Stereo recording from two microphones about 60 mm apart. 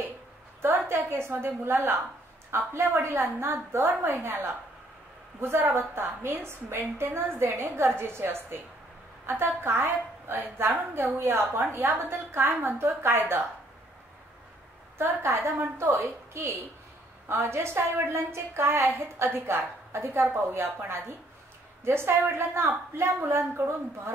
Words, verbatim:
तर त्या केसमध्ये मुलाला आपल्या वडिलांना दर महिन्याला गुजारा भत्ता मीन्स मेंटेनन्स देणे गरजेचे असते। आता काय जाणून घेऊया आपण याबद्दल काय म्हणतोय कायदा। तर कायदा म्हणतोय की ज्येष्ठ आई वडिलांचे काय आहेत अधिकार अधिकार पाहूया आपण आधी। ज्येष्ठ आई वडिलांना आपल्या मुलांकडून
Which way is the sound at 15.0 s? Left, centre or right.
Right.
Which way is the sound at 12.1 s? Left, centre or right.
Right.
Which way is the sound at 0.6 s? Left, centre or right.
Right.